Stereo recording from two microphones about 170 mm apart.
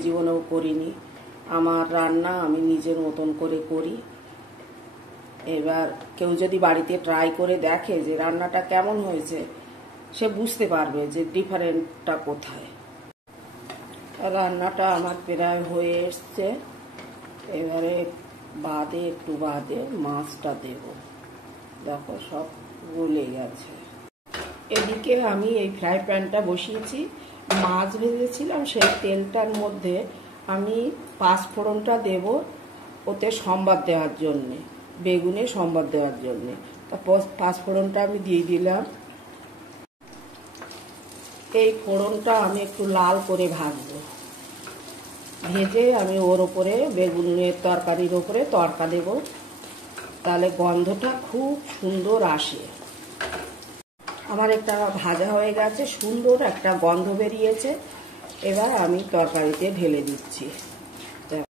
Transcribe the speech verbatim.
জীবনেও করিনি। আমার রান্না আমি নিজের মতন করে করি। এবার কেউ যদি বাড়িতে ট্রাই করে দেখে যে রান্নাটা কেমন হয়েছে, সে বুঝতে পারবে যে ডিফারেন্টটা কোথায়। রান্নাটা আমার প্রায় হয়ে এসছে। এবারে বাদে একটু বাদে মাছটা দেব। দেখো সব গলে গেছে। এদিকে আমি এই ফ্রাই প্যানটা বসিয়েছি। মাছ ভেজেছিলাম, সেই তেলটার মধ্যে আমি পাঁচফোড়নটা দেব ওতে সম্বাদ দেওয়ার জন্যে, বেগুনে সম্বাদ দেওয়ার জন্যে। তারপর পাঁচফোড়নটা আমি দিয়ে দিলাম। এই ফোড়নটা আমি একটু লাল করে ভাজবো। ভেজে আমি ওর ওপরে বেগুনের তরকারির ওপরে তড়কা দেব, তাহলে গন্ধটা খুব সুন্দর আসে। আমার একটা ভাজা হয়ে গেছে, সুন্দর একটা গন্ধ বেরিয়েছে। এবার আমি তরকারিতে ঢেলে দিচ্ছি।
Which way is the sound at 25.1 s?
40° right (ahead or behind).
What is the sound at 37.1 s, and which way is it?
Speech, 40° right (ahead or behind).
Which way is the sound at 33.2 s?
40° right (ahead or behind).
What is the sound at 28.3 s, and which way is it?
Speech, 40° right (ahead or behind).